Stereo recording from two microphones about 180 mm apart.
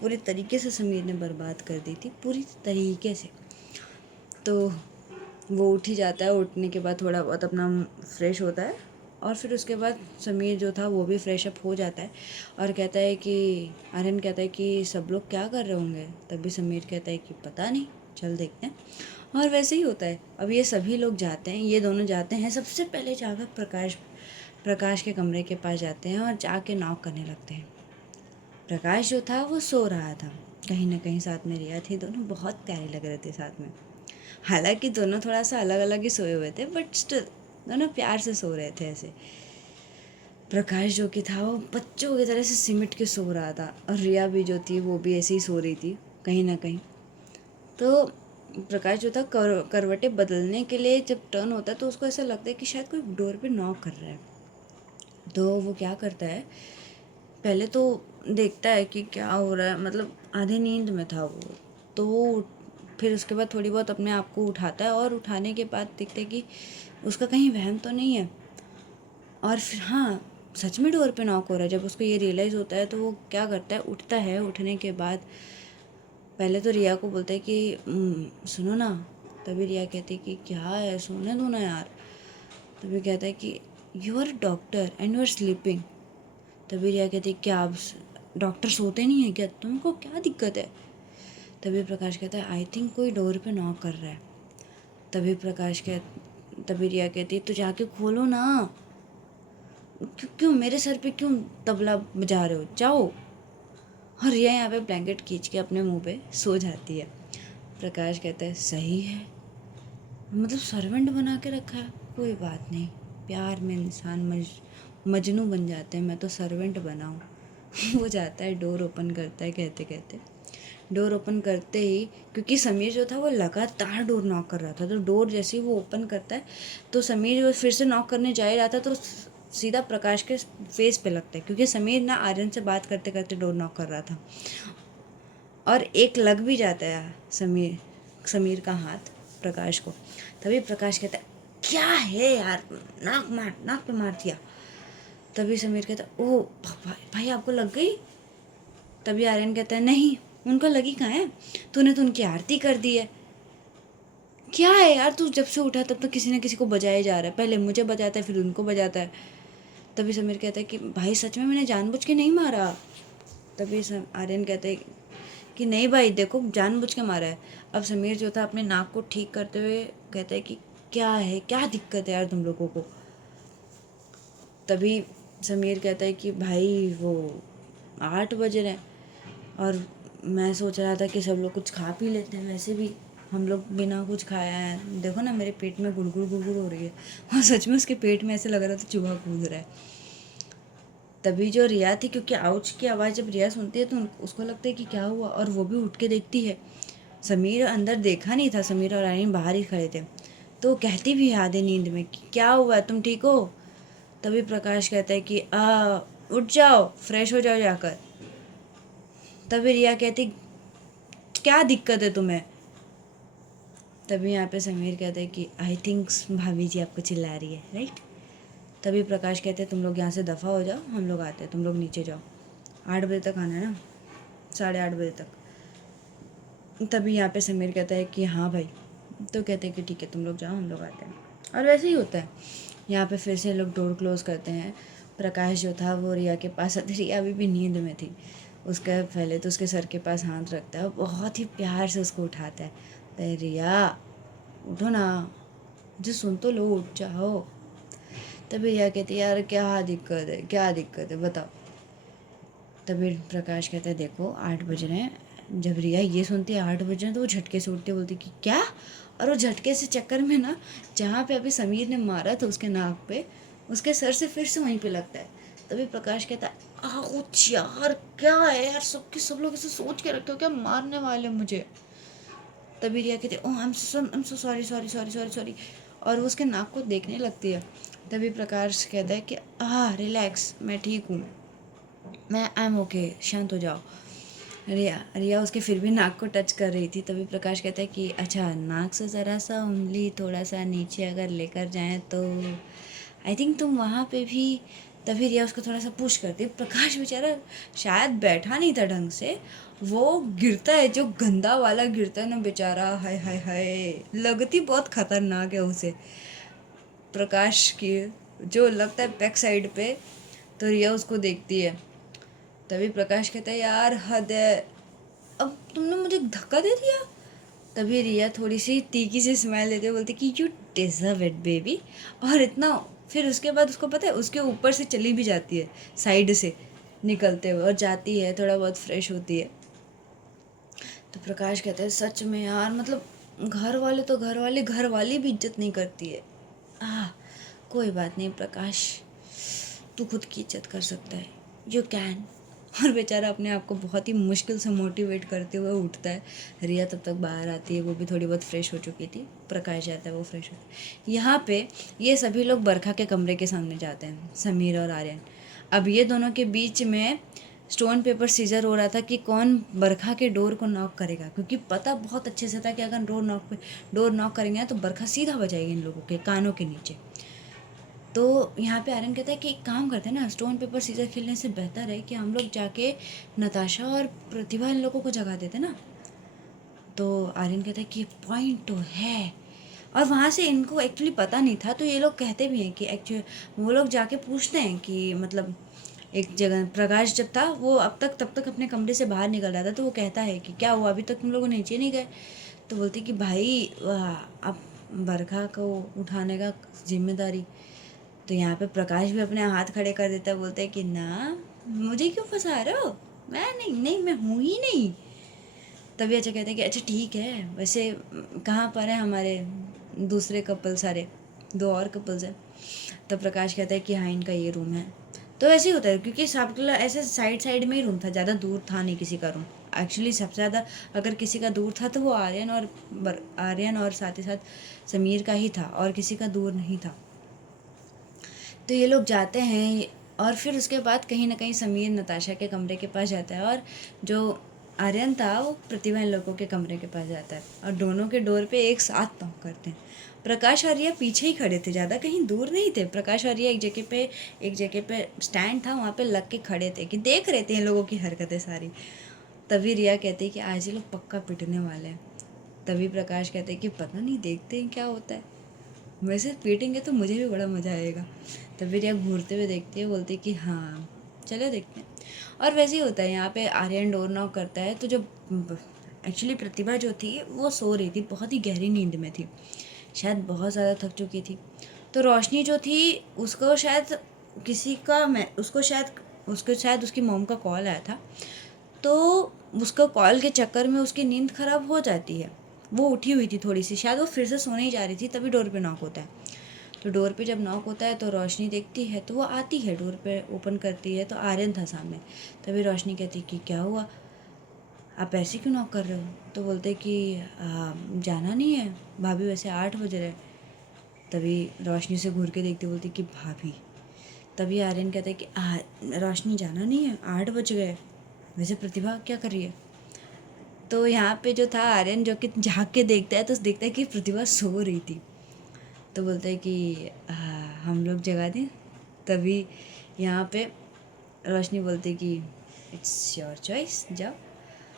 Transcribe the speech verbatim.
पूरे तरीके से समीर ने बर्बाद कर दी थी, पूरी तरीके से। तो वो उठ ही जाता है, उठने के बाद थोड़ा बहुत अपना फ्रेश होता है और फिर उसके बाद समीर जो था वो भी फ्रेश अप हो जाता है और कहता है कि आर्यन कहता है कि सब लोग क्या कर रहे होंगे। तभी समीर कहता है कि पता नहीं, चल देखते हैं। और वैसे ही होता है। अब ये सभी लोग जाते हैं, ये दोनों जाते हैं, सबसे पहले जाकर प्रकाश प्रकाश के कमरे के पास जाते हैं और जाके नॉक करने लगते हैं। प्रकाश जो था वो सो रहा था, कहीं ना कहीं साथ में रिया थी, दोनों बहुत प्यारे लग रहे थे साथ में। हालांकि दोनों थोड़ा सा अलग अलग ही सोए हुए थे, बट स्टिल दोनों प्यार से सो रहे थे ऐसे। प्रकाश जो कि था वो बच्चों की तरह से सिमट के सो रहा था और रिया भी जो थी वो भी ऐसे ही सो रही थी कहीं ना कहीं। तो प्रकाश जो था कर, करवटें बदलने के लिए जब टर्न होता है तो उसको ऐसा लगता है कि शायद कोई डोर पे नॉक कर रहा है। तो वो क्या करता है, पहले तो देखता है कि क्या हो रहा है, मतलब आधी नींद में था वो। तो वो फिर उसके बाद थोड़ी बहुत अपने आप को उठाता है और उठाने के बाद देखता है कि उसका कहीं वहम तो नहीं है। और फिर हाँ, सच में डोर पे नॉक हो रहा है। जब उसको ये रियलाइज़ होता है तो वो क्या करता है, उठता है। उठने के बाद पहले तो रिया को बोलता है कि सुनो ना। तभी रिया कहती है कि क्या है, सोने दो ना यार। तभी कहता है कि you are doctor and you are sleeping. तभी रिया कहती है क्या आप डॉक्टर सोते नहीं है क्या, तुमको क्या दिक्कत है। तभी प्रकाश कहता है आई थिंक कोई डोर पे नॉक कर रहा है। तभी प्रकाश कह तभी रिया कहती है तो जाके खोलो ना, क्यों क्यों मेरे सर पे क्यों तबला बजा रहे हो, जाओ। और रिया यहाँ पे ब्लैंकेट खींच के अपने मुंह पे सो जाती है। प्रकाश कहता है सही है, मतलब सर्वेंट बना के रखा है, कोई बात नहीं, प्यार में इंसान मज मजनू बन जाते हैं, मैं तो सर्वेंट बनाऊँ। वो जाता है, डोर ओपन करता है। कहते कहते डोर ओपन करते ही, क्योंकि समीर जो था वो लगातार डोर नॉक कर रहा था, तो डोर जैसे ही वो ओपन करता है तो समीर जो फिर से नॉक करने जा ही रहा था तो सीधा प्रकाश के फेस पे लगता है, क्योंकि समीर ना आर्यन से बात करते करते डोर नॉक कर रहा था। और एक लग भी जाता है समीर समीर का हाथ प्रकाश को। तभी प्रकाश कहता है क्या है यार, नाक मार नाक पे मार दिया। तभी समीर कहता है ओह भाई आपको लग गई। तभी आर्यन कहता है नहीं, उनको लगी कहाँ है, तूने तो उनकी आरती कर दी है। क्या है यार, तू जब से उठा तब तो किसी न किसी को बजाया जा रहा है, पहले मुझे बजाता है फिर उनको बजाता है। तभी समीर कहता है कि भाई सच में मैंने जानबूझ के नहीं मारा। तभी आर्यन कहता है कि नहीं भाई देखो जानबूझ के मारा है। अब समीर जो था अपने नाक को ठीक करते हुए कहता है कि क्या है, क्या दिक्कत है यार तुम लोगों को। तभी समीर कहता है कि भाई वो आठ बज रहे हैं और मैं सोच रहा था कि सब लोग कुछ खा पी लेते हैं, वैसे भी हम लोग बिना कुछ खाया है, देखो ना मेरे पेट में गुड़गुड़ गुड़गुड़ हो रही है। और सच में उसके पेट में ऐसे लग रहा था चूहा कूद रहा है। तभी जो रिया थी, क्योंकि आउच की आवाज़ जब रिया सुनती है तो उसको लगता है कि क्या हुआ, और वो भी उठ के देखती है। समीर अंदर देखा नहीं था, समीर और आर्यन बाहर ही खड़े थे। तो कहती भी है आधे नींद में कि क्या हुआ, तुम ठीक हो। तभी प्रकाश कहता है कि आ उठ जाओ, फ्रेश हो जाओ जाकर। तभी रिया कहती क्या दिक्कत है तुम्हें। तभी यहाँ पे समीर कहता है कि आई थिंक भाभी जी आपको चिल्ला रही है, राइट। तभी प्रकाश कहते हैं तुम लोग यहाँ से दफ़ा हो जाओ, हम लोग आते हैं, तुम लोग नीचे जाओ, आठ बजे तक आना है ना, साढ़े आठ बजे तक। तभी यहाँ पे समीर कहता है कि हाँ भाई। तो कहते हैं कि ठीक है तुम लोग जाओ, हम लोग आते हैं। और वैसे ही होता है। यहाँ पे फिर से लोग डोर क्लोज़ करते हैं। प्रकाश जो था वो रिया के पास, रिया अभी भी नींद में थी, उसका पहले तो उसके सर के पास हाथ रखता है, बहुत ही प्यार से उसको उठाता है। अरे रिया उठो ना, जो सुन तो लो, उठ जाओ। तभी रिया कहती है यार क्या दिक्कत है, क्या दिक्कत है बताओ। तभी प्रकाश कहता है देखो आठ बज रहे हैं। जब रिया ये सुनती है आठ बज रहे हैं तो वो झटके से उठती बोलती कि क्या, और वो झटके से चक्कर में ना जहाँ पे अभी समीर ने मारा था उसके नाक पे, उसके सर से फिर से वहीं पे लगता है। तभी प्रकाश कहता है आउच यार, क्या है यार, सबके सब लोग ऐसे सोच के रखते हो क्या मारने वाले मुझे। तभी रिया कहती है ओह I am so I am so sorry sorry sorry sorry sorry और वो उसके नाक को देखने लगती है। तभी प्रकाश कहता है कि हाँ रिलैक्स, मैं ठीक हूँ। मैं आई एम ओके, शांत हो जाओ। रिया रिया उसके फिर भी नाक को टच कर रही थी। तभी प्रकाश कहता है कि अच्छा नाक से ज़रा सा उंगली थोड़ा सा नीचे अगर लेकर जाएं तो आई थिंक तुम वहाँ पे भी। तभी रिया उसको थोड़ा सा पुश करती है। प्रकाश बेचारा शायद बैठा नहीं था ढंग से, वो गिरता है, जो गंदा वाला गिरता है ना बेचारा, हाय हाय हाय, लगती बहुत ख़तरनाक है उसे प्रकाश की, जो लगता है बैक साइड पे। तो रिया उसको देखती है। तभी प्रकाश कहता है यार हद है, अब तुमने मुझे धक्का दे दिया। तभी रिया थोड़ी सी तीखी सी स्माइल देते हुए बोलती कि यू डिजर्व इट बेबी। और इतना फिर उसके बाद उसको पता है उसके ऊपर से चली भी जाती है, साइड से निकलते हुए, और जाती है, थोड़ा बहुत फ्रेश होती है। तो प्रकाश कहता है सच में यार, मतलब घर वाले तो घर वाले घर वाली भी इज्जत नहीं करती है। आह कोई बात नहीं प्रकाश, तू खुद की इज्जत कर सकता है, यू कैन। और बेचारा अपने आप को बहुत ही मुश्किल से मोटिवेट करते हुए उठता है। रिया तब तक बाहर आती है, वो भी थोड़ी बहुत फ्रेश हो चुकी थी। प्रकाश जाता है, वो फ्रेश होता है। यहाँ पे ये सभी लोग बरखा के कमरे के सामने जाते हैं, समीर और आर्यन। अब ये दोनों के बीच में स्टोन पेपर सीजर हो रहा था कि कौन बरखा के डोर को नॉक करेगा, क्योंकि पता बहुत अच्छे से था कि अगर डोर नॉक पे डोर नॉक करेंगे तो बरखा सीधा बजाएगी इन लोगों के कानों के नीचे। तो यहाँ पे आर्यन कहता है कि एक काम करते हैं ना, स्टोन पेपर सीजर खेलने से बेहतर है कि हम लोग जाके नताशा और प्रतिभा इन लोगों को जगा देते ना। तो आर्यन कहता है कि पॉइंट तो है, और वहाँ से इनको एक्चुअली पता नहीं था, तो ये लोग कहते भी हैं कि एक्चुअली वो लोग जाके पूछते हैं कि मतलब एक जगह प्रकाश जब था वो अब तक तब तक अपने कमरे से बाहर निकल रहा था, तो वो कहता है कि क्या हुआ, अभी तक तुम लोग नीचे नहीं गए। तो बोलते कि भाई अब बरखा को उठाने का जिम्मेदारी। तो यहाँ पे प्रकाश भी अपने हाथ खड़े कर देता है, बोलते हैं कि ना मुझे क्यों फंसा रहे हो, मैं नहीं नहीं मैं हूँ ही नहीं। तभी अच्छा कहते हैं कि अच्छा ठीक है, वैसे कहाँ पर है हमारे दूसरे कपल, सारे दो और कपल्स हैं। तब प्रकाश कहता है कि हाँ इनका ये रूम है। तो ऐसे ही होता है, क्योंकि सबका ऐसे साइड साइड में ही रूम था, ज़्यादा दूर था नहीं किसी का रूम। एक्चुअली सबसे ज़्यादा अगर किसी का दूर था तो वो आर्यन और आर्यन और साथ ही साथ समीर का ही था, और किसी का दूर नहीं था। तो ये लोग जाते हैं, और फिर उसके बाद कहीं ना कहीं समीर नताशा के कमरे के पास जाता है, और जो आर्यन था वो प्रतिभा इन लोगों के कमरे के पास जाता है, और दोनों के डोर पे एक साथ नॉक करते हैं। प्रकाश और रिया पीछे ही खड़े थे, ज़्यादा कहीं दूर नहीं थे। प्रकाश और रिया एक जगह पे एक जगह पे स्टैंड था, वहाँ पे लग के खड़े थे कि देख रहे थे इन लोगों की हरकतें सारी। तभी रिया कहती है कि आज ये लोग पक्का पिटने वाले हैं। तभी प्रकाश कहते हैं कि पता नहीं, देखते हैं क्या होता है, वैसे पीटेंगे तो मुझे भी बड़ा मज़ा आएगा। तभी रिया घूरते हुए देखती है, बोलती कि हाँ चलो देखते हैं। और वैसे ही होता है, यहाँ पे आर्यन डोर नॉक करता है। तो जो एक्चुअली प्रतिभा जो थी वो सो रही थी, बहुत ही गहरी नींद में थी, शायद बहुत ज़्यादा थक चुकी थी। तो रोशनी जो थी उसको शायद किसी का मैं उसको शायद उसको शायद उसकी मॉम का कॉल आया था, तो उसको कॉल के चक्कर में उसकी नींद ख़राब हो जाती है। वो उठी हुई थी थोड़ी सी, शायद वो फिर से सोने ही जा रही थी, तभी डोर पे नॉक होता है। तो डोर पे जब नॉक होता है तो रोशनी देखती है, तो वो आती है, डोर पे ओपन करती है, तो आर्यन था सामने। तभी रोशनी कहती कि क्या हुआ, आप ऐसे क्यों नॉक कर रहे हो। तो बोलते कि आ, जाना नहीं है भाभी, वैसे आठ बज रहे। तभी रोशनी से घूर के देखती, बोलती कि भाभी। तभी आर्यन कहते कि आ, रोशनी जाना नहीं है, आठ बज गए, वैसे प्रतिभा क्या कर रही है। तो यहाँ पे जो था आर्यन, जो कि झाँक के देखता है, तो देखता है कि प्रतिभा सो रही थी। तो बोलते हैं कि आ, हम लोग जगा दें। तभी यहाँ पे रोशनी बोलती कि इट्स योर चॉइस, जाओ।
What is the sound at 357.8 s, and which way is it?
Speech, 55° right (ahead or behind).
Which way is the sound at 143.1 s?
70° right (ahead or behind).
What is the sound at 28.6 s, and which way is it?
A woman's voice, 50° right (ahead or behind).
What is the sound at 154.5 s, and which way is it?
A woman's voice, 50° right (ahead or behind).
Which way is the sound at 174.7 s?
55° right (ahead or behind).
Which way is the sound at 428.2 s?
55° right (ahead or behind).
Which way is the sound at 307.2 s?
60° right (ahead or behind).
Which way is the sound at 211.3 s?
55° right (ahead or behind).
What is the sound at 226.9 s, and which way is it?
Speech, 55° right (ahead or behind).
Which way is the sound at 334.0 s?
55° right (ahead or behind).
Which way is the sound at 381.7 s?
55° right (ahead or behind).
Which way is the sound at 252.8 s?
55° right (ahead or behind).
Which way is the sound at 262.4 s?
55° right (ahead or behind).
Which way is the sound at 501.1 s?
60° right (ahead or behind).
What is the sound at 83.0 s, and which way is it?
Speech, 55° right (ahead or behind).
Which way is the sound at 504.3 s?
60° right (ahead or behind).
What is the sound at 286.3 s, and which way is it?
A woman's voice, 60° right (ahead or behind).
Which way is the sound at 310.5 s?
55° right (ahead or behind).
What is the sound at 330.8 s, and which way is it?
Speech, 55° right (ahead or behind).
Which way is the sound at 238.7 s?
55° right (ahead or behind).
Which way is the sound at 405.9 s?
55° right (ahead or behind).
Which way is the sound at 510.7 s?
55° right (ahead or behind).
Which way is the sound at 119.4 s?
50° right (ahead or behind).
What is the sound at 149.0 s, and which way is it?
A woman's voice, 60° right (ahead or behind).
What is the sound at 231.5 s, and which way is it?
Speech, 65° right (ahead or behind).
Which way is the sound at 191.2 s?
55° right (ahead or behind).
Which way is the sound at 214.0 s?
55° right (ahead or behind).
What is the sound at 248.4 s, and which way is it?
Speech, 55° right (ahead or behind).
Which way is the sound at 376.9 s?
55° right (ahead or behind).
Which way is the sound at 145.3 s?
50° right (ahead or behind).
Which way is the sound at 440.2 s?
55° right (ahead or behind).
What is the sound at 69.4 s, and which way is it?
Speech, 55° right (ahead or behind).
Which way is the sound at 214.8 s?
55° right (ahead or behind).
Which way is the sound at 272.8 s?
55° right (ahead or behind).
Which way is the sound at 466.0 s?
65° right (ahead or behind).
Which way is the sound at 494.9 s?
60° right (ahead or behind).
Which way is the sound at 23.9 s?
55° right (ahead or behind).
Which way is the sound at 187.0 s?
50° right (ahead or behind).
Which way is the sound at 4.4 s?
50° right (ahead or behind).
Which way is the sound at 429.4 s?
55° right (ahead or behind).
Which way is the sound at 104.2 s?
55° right (ahead or behind).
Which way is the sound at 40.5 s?
55° right (ahead or behind).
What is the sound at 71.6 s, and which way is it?
Speech, 50° right (ahead or behind).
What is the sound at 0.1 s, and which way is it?
Speech, 70° right (ahead or behind).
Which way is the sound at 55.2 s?
55° right (ahead or behind).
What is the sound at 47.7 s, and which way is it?
Speech, 60° right (ahead or behind).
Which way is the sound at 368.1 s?
55° right (ahead or behind).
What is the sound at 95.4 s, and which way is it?
Speech, 55° right (ahead or behind).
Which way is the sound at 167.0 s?
55° right (ahead or behind).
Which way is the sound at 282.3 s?
60° right (ahead or behind).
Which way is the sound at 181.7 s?
55° right (ahead or behind).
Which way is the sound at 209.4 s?
55° right (ahead or behind).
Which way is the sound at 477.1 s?
55° right (ahead or behind).